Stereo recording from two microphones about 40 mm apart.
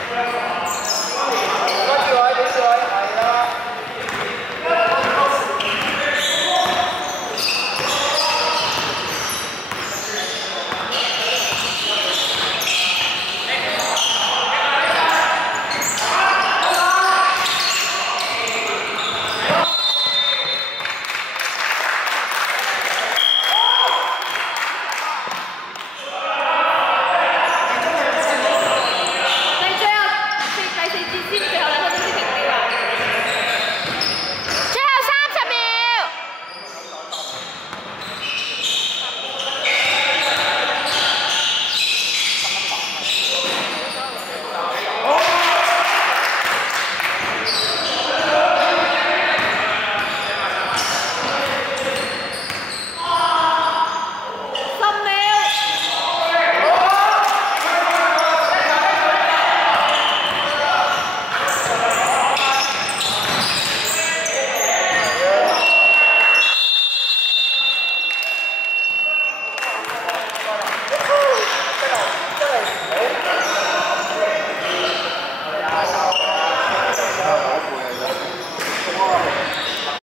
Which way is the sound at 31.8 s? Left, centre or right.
Left.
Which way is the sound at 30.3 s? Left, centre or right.
Centre.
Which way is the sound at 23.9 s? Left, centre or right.
Centre.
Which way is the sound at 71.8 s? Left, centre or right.
Centre.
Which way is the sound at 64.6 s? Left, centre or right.
Centre.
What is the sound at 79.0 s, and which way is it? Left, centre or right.
Basketball bounce, centre.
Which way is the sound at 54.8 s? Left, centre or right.
Left.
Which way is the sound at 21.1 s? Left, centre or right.
Centre.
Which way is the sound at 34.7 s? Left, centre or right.
Right.